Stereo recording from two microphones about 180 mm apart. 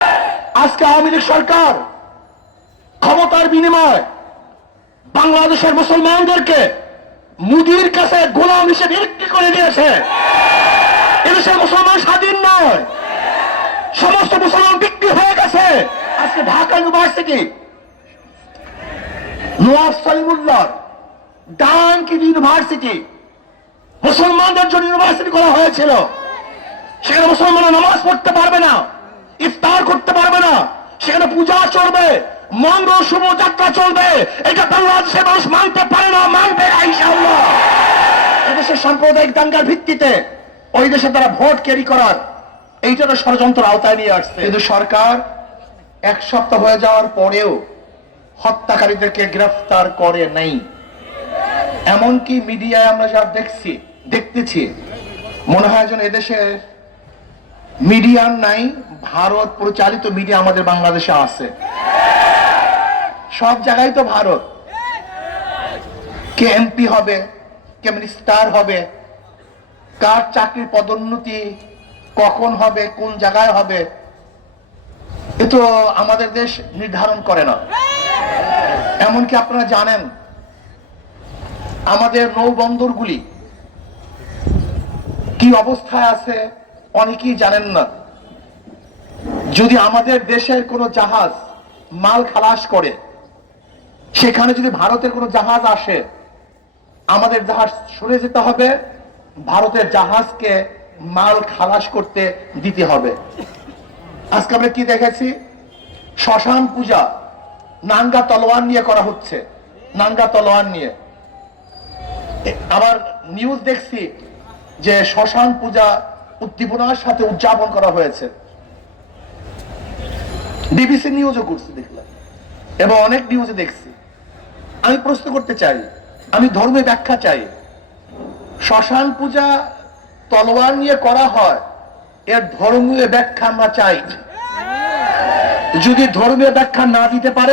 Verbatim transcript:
আজকে আওয়ামী লীগ সরকার ক্ষমতার বিনিময়ে বাংলাদেশের মুসলমানদেরকে মুদির কাছে গোলাম হিসেবে বিক্রি করে দিয়েছে। এদেশের মুসলমান স্বাধীন নয়, সমস্ত মুসলমান বিক্রি হয়ে গেছে। আজকে ঢাকা ইউনিভার্সিটি নওয়াজ সলিমুল্লাহ ডানকিনি ইউনিভার্সিটি মুসলমানদের জন্য ইউনিভার্সিটি করা হয়েছিল। সেখানে মুসলমানরা নামাজ পড়তে পারবে না, ইফতার করতে পারবে না, সেখানে পূজা চলবে, মঙ্গল শোভাযাত্রা চলবে। এটা বাংলাদেশের মানুষ মানতে পারে না, মানবে ইনশাআল্লাহ। এদেশের সাম্প্রদায়িক দাঙ্গার ভিত্তিতে ওই দেশে তারা ভোট ক্যারি করার এইটা তো ষড়যন্ত্র আওতায় নিয়ে আসছে। কিন্তু সরকার এক সপ্তাহ হয়ে যাওয়ার পরেও হত্যাকারীদেরকে গ্রেফতার করে নাই। এমনকি মিডিয়ায় আমরা যা দেখছি দেখতেছি মনে হয় যেন এদেশের মিডিয়ার নাই, ভারত পরিচালিত মিডিয়া আমাদের বাংলাদেশে আছে। সব জায়গায় তো ভারত, কে এমপি হবে, কে মিনিস্টার হবে, কার চাকরির পদোন্নতি কখন হবে, কোন জায়গায় হবে, এ তো আমাদের দেশ নির্ধারণ করে না। এমনকি আপনারা জানেন আমাদের নৌবন্দরগুলি কি অবস্থায় আছে অনেকেই জানেন না। যদি আমাদের দেশের কোনো জাহাজ মাল খালাস করে, সেখানে যদি ভারতের কোনো জাহাজ আসে, আমাদের জাহাজ সরে যেতে হবে, ভারতের জাহাজকে মাল খালাস করতে দিতে হবে। আজকে আমরা কি দেখেছি, শ্মশান পূজা নাঙ্গা তলোয়ার নিয়ে করা হচ্ছে, নাঙ্গা তলোয়ার নিয়ে। আবার নিউজ দেখছি যে শ্মশান পূজা উদ্দীপনার সাথে উদযাপন করা হয়েছে, বিবিসি নিউজও করছে দেখলাম, এবং অনেক নিউজে দেখছি। আমি প্রশ্ন করতে চাই, আমি ধর্মীয় ব্যাখ্যা চাই। শ্মশান পূজা তলোয়ার নিয়ে করা হয়, এর ধর্মীয় ব্যাখ্যা আমরা চাই। যদি ধর্মীয় ব্যাখ্যা না দিতে পারে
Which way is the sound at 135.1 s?
40° left (ahead or behind).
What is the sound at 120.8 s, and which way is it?
A man's voice, 35° left (ahead or behind).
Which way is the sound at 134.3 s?
15° right (ahead or behind).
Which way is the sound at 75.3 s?
35° left (ahead or behind).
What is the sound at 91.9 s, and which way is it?
A man's voice, 40° left (ahead or behind).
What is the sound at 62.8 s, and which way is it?
A man's voice, 40° left (ahead or behind).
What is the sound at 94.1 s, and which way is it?
A man's voice, 35° left (ahead or behind).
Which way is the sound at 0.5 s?
35° left (ahead or behind).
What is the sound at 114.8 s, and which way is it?
A man's voice, 35° left (ahead or behind).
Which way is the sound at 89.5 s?
40° left (ahead or behind).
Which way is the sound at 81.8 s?
35° left (ahead or behind).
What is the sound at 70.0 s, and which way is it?
A man's voice, 35° left (ahead or behind).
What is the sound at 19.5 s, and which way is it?
Speech, 40° left (ahead or behind).